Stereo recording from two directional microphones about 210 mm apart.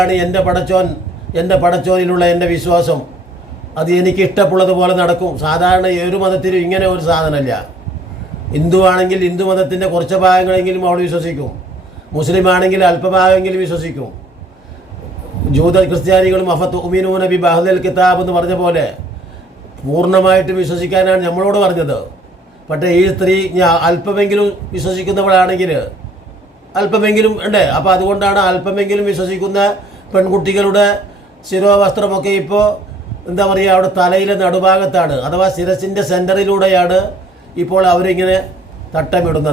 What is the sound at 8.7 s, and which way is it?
A man's voice, centre (ahead or behind).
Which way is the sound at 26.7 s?
Centre (ahead or behind).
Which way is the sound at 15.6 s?
Centre (ahead or behind).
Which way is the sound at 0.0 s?
Centre (ahead or behind).